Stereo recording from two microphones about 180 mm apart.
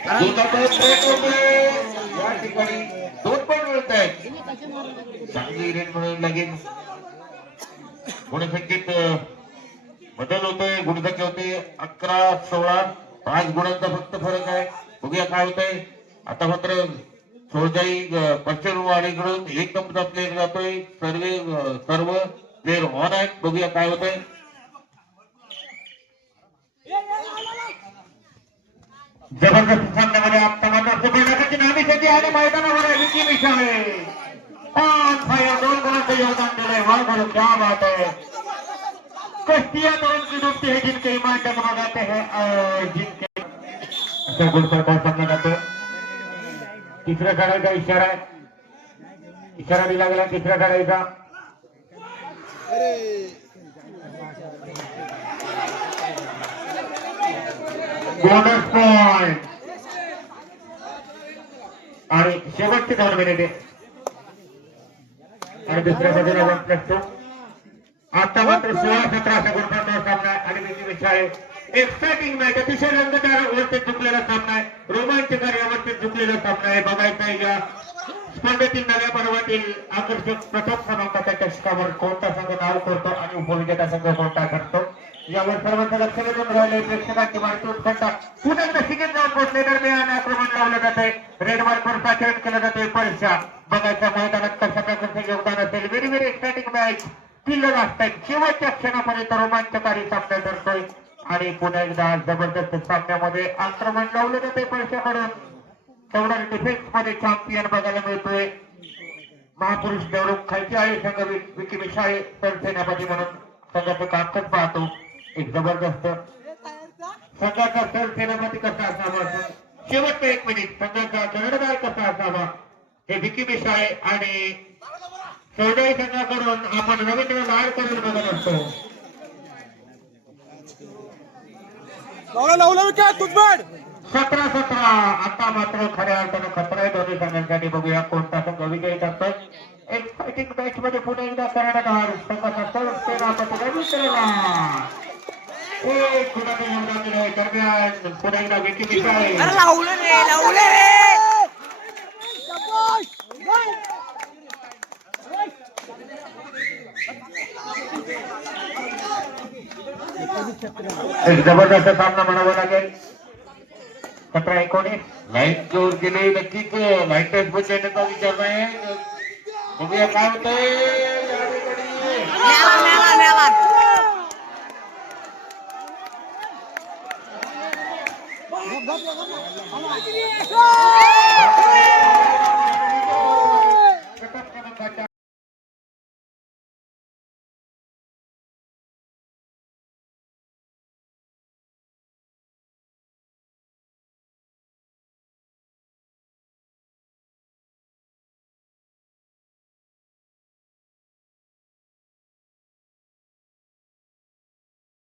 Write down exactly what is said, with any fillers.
या ठिकाणी दोन पण मिळत आहेत. चांगली रेड म्हणून लागेल. गुणसंख्येत बदल होतोय. गुणसंख्या होते अकरा सोळा. पाच गुणांचा फक्त फरक आहे. बघूया काय होतंय. आता मात्र सोळजाई पश्चिमवाडीकडून एक नंबरचा प्लेयर जातोय. सर्व सर्व प्लेयर ऑन आहेत. बघूया काय होतंय. जबरदस्त सामन्यामध्ये आता मात्र सुपरनाची नामीसाठी आणि मैदानावर विकी मिशाळे ऑन फायर दोन गुणांचं योगदान दिलंय. वाह बरं क्या बात है. कश्तियां दोन की डूबती है जिनके ईमान डगमगाते हैं और जिनके असा गोलफळ बॉल सामना जातो. तिसऱ्या खेळाचा इशारा आहे. इशारा दिला गेला तिसऱ्या खेळाचा. बोनस पॉइंट आणि शेवटची दोन मिनिटे आणि दुसऱ्या बाजूला वन प्लस टू. आता मात्र सोळा सतरा असा गुणफळ सामना आहे आणि विकी मिशाळे एक्साइटिंग मॅच. अतिशय रंगतदार अवस्थेत झुकलेला सामना आहे. रोमांचकारी अवस्थेत झुकलेला सामना आहे. बघायचा आहे या स्पर्धेतील नव्या पर्वातील आकर्षक प्रथम क्रमांकाच्या चषकावर कोणता संघ नाव करतो आणि उपविजेता संघ कोणता ठरतो यावर सर्वांचं लक्ष वेधून राहिले. प्रेक्षकांची वाढती उत्कंठा. पुन्हा शिगेत जाऊन पोहोचले दरम्यान आक्रमण लावलं जाते. रेड मार्कवर पाचारण केलं जाते. परीक्षा बघायच्या मैदानात कशा प्रकारचे योगदान असेल. Very very exciting match. Killer असतात. शेवटच्या क्षणापर्यंत रोमांचकारी सामना ठरतोय आणि पुन्हा एकदा जबरदस्त सामन्यामध्ये आक्रमण लावलं जाते परीक्षाकडून. तेवढा डिफेन्स मध्ये चॅम्पियन बघायला मिळतोय. महापुरुष देवरुख खालची आहे संघ विकी मिशाळे सरसेनापती म्हणून संघाचं कामकाज पाहतो. एक जबरदस्त संघाचा सरसेनापती कसा असावा. शेवटचा एक मिनिट संघाचा कर्णधार कसा असावा हे विकी मिशाळे आणि सोळजाई संघाकडून आपण रवींद्र लाड करून बघत असतो. सतरा सतरा आता मात्र खऱ्या अर्थानं खतरा आहे दोन्ही संघांसाठी. बघूया कोणता संघ विजयी ठरतोय. एक्साइटिंग मॅच मध्ये पुन्हा एकदा कर्णधार संघाचा सरसेनापती रवींद्र लाड एक गुणाचं योगदान दिलंय. दरम्यान पुन्हा एकदा विकी मिशाळे एक जबरदस्त सामना म्हणावा लागेल. सतरा एकोणीस लाईट जोर केले. नक्कीच लाईट टेस्ट मध्ये येण्याचा विचार नाही. बघूया काय होतंय.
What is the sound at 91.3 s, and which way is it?
Speech, 10° left (ahead or behind).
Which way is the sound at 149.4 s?
15° left (ahead or behind).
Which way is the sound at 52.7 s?
65° left (ahead or behind).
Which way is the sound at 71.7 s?
60° left (ahead or behind).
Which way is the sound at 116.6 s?
5° left (ahead or behind).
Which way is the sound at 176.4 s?
65° left (ahead or behind).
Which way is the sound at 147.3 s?
50° left (ahead or behind).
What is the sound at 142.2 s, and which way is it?
Speech, 20° left (ahead or behind).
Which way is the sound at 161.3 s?
15° left (ahead or behind).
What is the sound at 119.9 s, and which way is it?
A man's voice, 55° left (ahead or behind).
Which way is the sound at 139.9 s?
25° left (ahead or behind).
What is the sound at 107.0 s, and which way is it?
Speech, 20° left (ahead or behind).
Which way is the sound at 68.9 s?
60° left (ahead or behind).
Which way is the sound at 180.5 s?
5° left (ahead or behind).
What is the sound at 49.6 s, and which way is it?
A man's voice, 30° left (ahead or behind).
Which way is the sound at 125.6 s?
60° left (ahead or behind).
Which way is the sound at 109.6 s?
20° left (ahead or behind).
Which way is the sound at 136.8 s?
20° left (ahead or behind).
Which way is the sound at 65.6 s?
55° left (ahead or behind).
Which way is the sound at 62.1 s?
50° left (ahead or behind).